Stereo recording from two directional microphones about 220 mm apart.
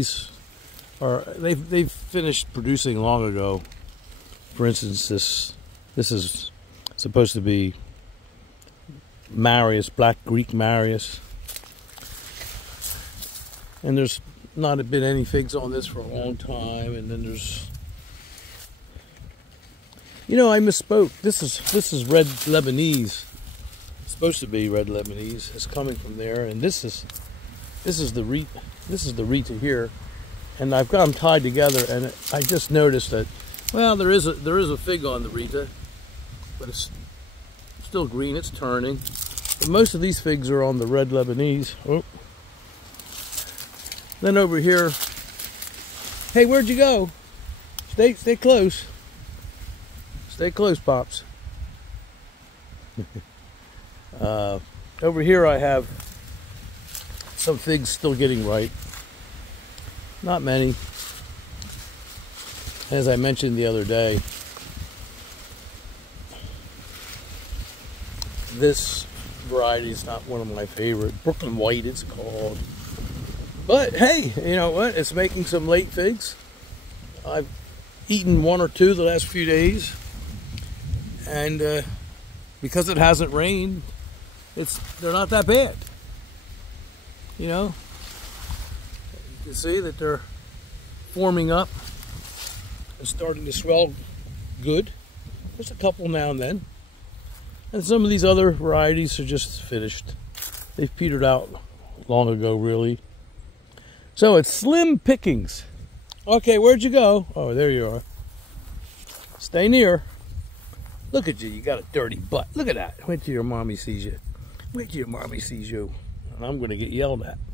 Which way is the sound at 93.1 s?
35° left (ahead or behind).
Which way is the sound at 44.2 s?
20° left (ahead or behind).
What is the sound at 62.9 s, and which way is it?
Speech, 25° left (ahead or behind).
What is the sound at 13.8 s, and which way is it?
Speech, 35° left (ahead or behind).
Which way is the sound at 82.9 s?
35° left (ahead or behind).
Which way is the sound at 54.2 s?
20° left (ahead or behind).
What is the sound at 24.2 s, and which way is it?
Speech, 30° left (ahead or behind).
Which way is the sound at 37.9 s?
20° left (ahead or behind).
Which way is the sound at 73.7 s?
15° left (ahead or behind).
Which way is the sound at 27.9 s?
20° left (ahead or behind).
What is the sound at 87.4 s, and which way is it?
Speech, 30° left (ahead or behind).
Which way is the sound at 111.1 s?
15° left (ahead or behind).